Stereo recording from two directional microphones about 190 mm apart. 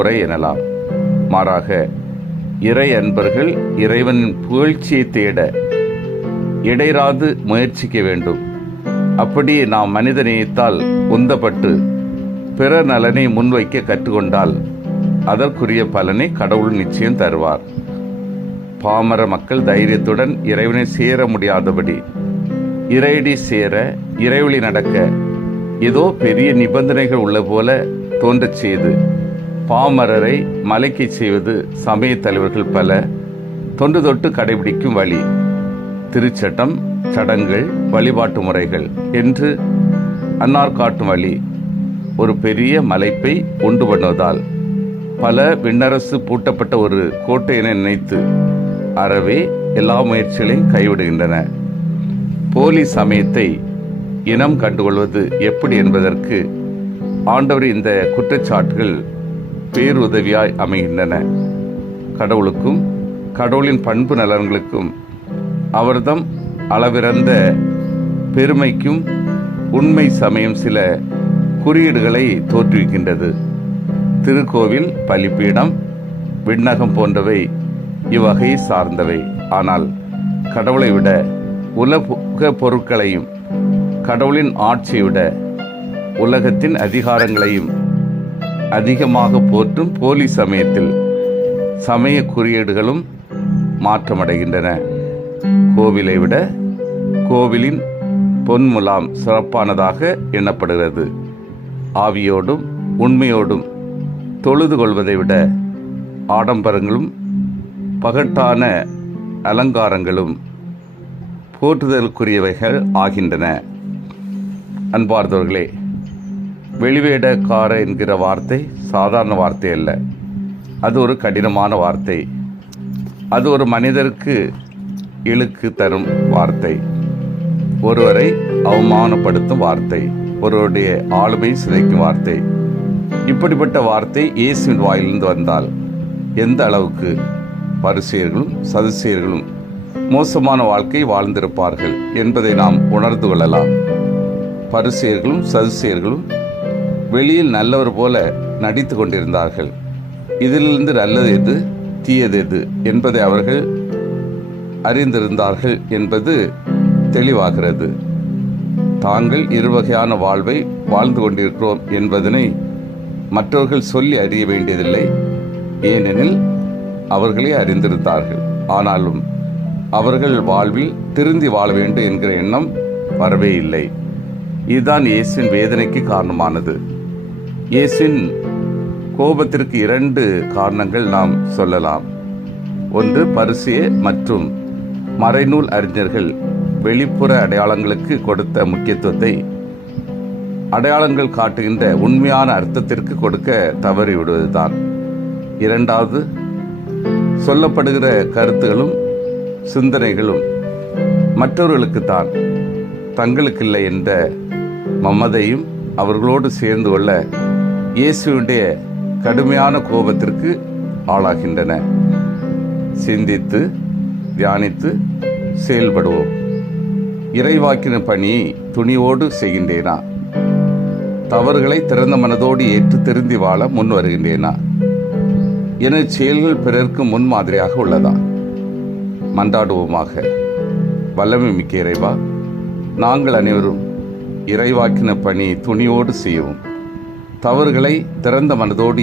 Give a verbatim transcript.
குறை எனலாம். மாறாக இறை அன்பர்கள் இறைவனின் புகழ்ச்சியை தேட இடைராது முயற்சிக்க வேண்டும். அப்படி நாம் மனித நேயத்தால் உந்தப்பட்டு பிற நலனை முன்வைக்க கற்றுக்கொண்டால் அதற்குரிய பலனை கடவுள் நிச்சயம் தருவார். பாமர மக்கள் தைரியத்துடன் இறைவனை சேர முடியாதபடி இறையடி சேர இறைவழி நடக்க ஏதோ பெரிய நிபந்தனைகள் உள்ள போல தோன்றச் செய்து பாமரரை மலைக்கை செய்வது சமய தலைவர்கள் பல தொன்று தொட்டு கடைபிடிக்கும் வழி. திருச்சட்டம், சடங்குகள், வழிபாட்டு முறைகள் என்று அன்னார் காட்டும் வழி ஒரு பெரிய மலைப்பை உண்டு பண்ணுவதால் பல விண்ணரசு பூட்டப்பட்ட ஒரு கோட்டையினை நினைத்து அறவே எல்லா முயற்சிகளையும் கைவிடுகின்றன. போலி சமயத்தை இனம் கண்டுகொள்வது எப்படி என்பதற்கு ஆண்டவர் இந்த குற்றச்சாட்டுகள் பேருதவியாய் அமைகின்றன. கடவுளுக்கும் கடவுளின் பண்பு நலன்களுக்கும் அவர்தம் அளவிறந்த பெருமைக்கும் உண்மை சமயம் சில குறியீடுகளை தோற்றுவிக்கின்றது. திருக்கோவில், பலிப்பீடம், விண்ணகம் போன்றவை இவ்வகையை சார்ந்தவை. ஆனால் கடவுளை விட உலக பொருட்களையும் கடவுளின் ஆட்சியை விட உலகத்தின் அதிகாரங்களையும் அதிகமாக போற்றும் போலி சமயத்தில் சமய குறியீடுகளும் மாற்றமடைகின்றன. கோவிலை விட கோவிலின் பொன்முலாம் சிறப்பானதாக எண்ணப்படுகிறது. ஆவியோடும் உண்மையோடும் தொழுது கொள்வதை விட ஆடம்பரங்களும் பகட்டான அலங்காரங்களும் போற்றுதலுக்குரியவைகள் ஆகின்றன. அன்பார்ந்தவர்களே, வெளிவேடக்கார என்கிற வார்த்தை சாதாரண வார்த்தை அல்ல. அது ஒரு கடினமான வார்த்தை. அது ஒரு மனிதருக்கு இழுக்கு தரும் வார்த்தை, ஒருவரை அவமானப்படுத்தும் வார்த்தை, ஒருவருடைய ஆளுமை சிதைக்கும் வார்த்தை. இப்படிப்பட்ட வார்த்தை இயேசுவின் வாயிலிருந்து வந்தால் எந்த அளவுக்கு பரிசேயர்களும் சதுசேயர்களும் மோசமான வாழ்க்கை வாழ்ந்திருப்பார்கள் என்பதை நாம் உணர்ந்து கொள்ளலாம். பரிசேயர்களும் சதுசேயர்களும் வெளியில் நல்லவர் போல நடித்து கொண்டிருந்தார்கள். இதிலிருந்து நல்லது எது தீயது எது என்பதை அவர்கள் அறிந்திருந்தார்கள் என்பது தெளிவாகிறது. தாங்கள் இருவகையான வாழ்வை வாழ்ந்து கொண்டிருக்கிறோம் என்பதனை மற்றவர்கள் சொல்லி அறிய வேண்டியதில்லை, ஏனெனில் அவர்களே அறிந்திருந்தார்கள். ஆனாலும் அவர்கள் வாழ்வில் திருந்தி வாழ வேண்டும் என்கிற எண்ணம் வரவே இல்லை. இதுதான் இயேசுவின் வேதனைக்கு காரணமானது. இயேசுவின் கோபத்திற்கு இரண்டு காரணங்கள் நாம் சொல்லலாம். ஒன்று, பரிசேய மற்றும் மறைநூல் அறிஞர்கள் வெளிப்புற அடையாளங்களுக்கு கொடுத்த முக்கியத்துவத்தை அடையாளங்கள் காட்டுகின்ற உண்மையான அர்த்தத்திற்கு கொடுக்க தவறிவிடுவதுதான். இரண்டாவது, சொல்லப்படுகிற கருத்துகளும் சிந்தனைகளும் மற்றவர்களுக்குத்தான், தங்களுக்கில்லை என்ற மமதையும் அவர்களோடு சேர்ந்து கொள்ள இயேசுவுடைய கடுமையான கோபத்திற்கு ஆளாகின்றன. சிந்தித்து தியானித்து செயல்படுவோம். இறைவாக்கின பணியை துணிவோடு செய்கின்றேனா? தவறுகளை திறந்த மனதோடு ஏற்று திருந்தி வாழ முன் வருகின்றேனா? என செயல்கள் பிறருக்கு முன்மாதிரியாக உள்ளதா? மன்றாடுவோமாக. வல்லமை மிக்க இறைவா, நாங்கள் அனைவரும் இறைவாக்கின பணியை துணியோடு செய்யவும், தவறுகளை திறந்த மனதோடு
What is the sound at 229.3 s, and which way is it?
Speech, 20° right (ahead or behind).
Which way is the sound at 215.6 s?
15° right (ahead or behind).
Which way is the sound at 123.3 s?
10° right (ahead or behind).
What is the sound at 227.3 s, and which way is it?
Speech, 20° right (ahead or behind).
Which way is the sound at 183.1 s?
15° right (ahead or behind).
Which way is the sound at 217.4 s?
15° right (ahead or behind).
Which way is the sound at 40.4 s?
10° right (ahead or behind).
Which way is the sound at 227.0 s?
5° right (ahead or behind).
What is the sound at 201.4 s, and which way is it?
Speech, 15° right (ahead or behind).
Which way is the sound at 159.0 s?
20° right (ahead or behind).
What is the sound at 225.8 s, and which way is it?
Speech, 15° right (ahead or behind).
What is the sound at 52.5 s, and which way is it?
Speech, 5° right (ahead or behind).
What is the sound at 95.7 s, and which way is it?
Speech, 10° right (ahead or behind).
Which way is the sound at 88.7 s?
10° right (ahead or behind).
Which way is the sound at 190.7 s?
15° right (ahead or behind).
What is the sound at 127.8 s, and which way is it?
Speech, 15° right (ahead or behind).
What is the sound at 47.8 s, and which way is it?
Speech, 10° right (ahead or behind).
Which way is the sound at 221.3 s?
15° right (ahead or behind).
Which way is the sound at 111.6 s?
10° right (ahead or behind).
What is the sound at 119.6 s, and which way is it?
Speech, 15° right (ahead or behind).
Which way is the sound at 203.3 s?
15° right (ahead or behind).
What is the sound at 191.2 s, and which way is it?
Speech, 15° right (ahead or behind).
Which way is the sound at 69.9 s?
10° right (ahead or behind).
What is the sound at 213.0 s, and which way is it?
Speech, 15° right (ahead or behind).